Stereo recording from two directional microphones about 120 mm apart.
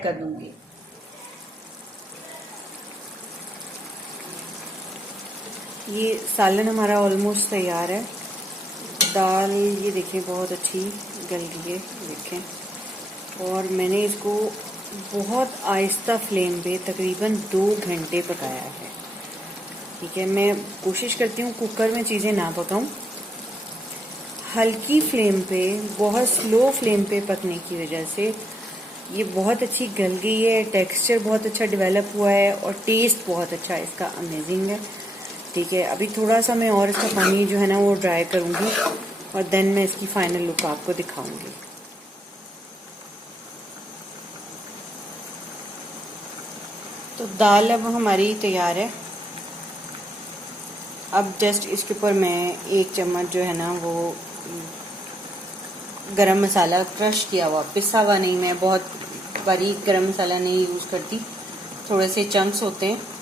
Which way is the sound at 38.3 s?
Centre (ahead or behind).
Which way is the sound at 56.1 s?
20° right (ahead or behind).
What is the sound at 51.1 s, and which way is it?
A woman's voice, 20° right (ahead or behind).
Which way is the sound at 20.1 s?
15° right (ahead or behind).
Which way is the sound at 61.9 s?
40° right (ahead or behind).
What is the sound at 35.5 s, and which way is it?
Speech, 25° right (ahead or behind).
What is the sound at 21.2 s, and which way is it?
Speech, 15° right (ahead or behind).